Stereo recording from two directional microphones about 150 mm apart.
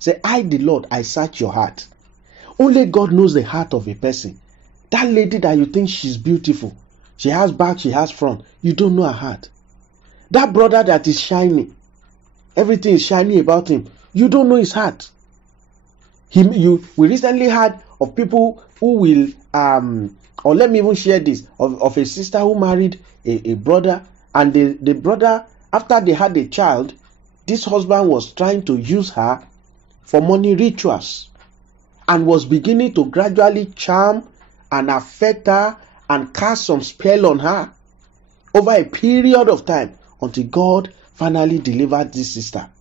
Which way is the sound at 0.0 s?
40° right (ahead or behind).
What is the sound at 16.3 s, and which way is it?
Speech, 25° right (ahead or behind).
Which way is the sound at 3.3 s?
30° right (ahead or behind).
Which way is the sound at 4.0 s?
45° right (ahead or behind).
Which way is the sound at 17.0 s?
40° right (ahead or behind).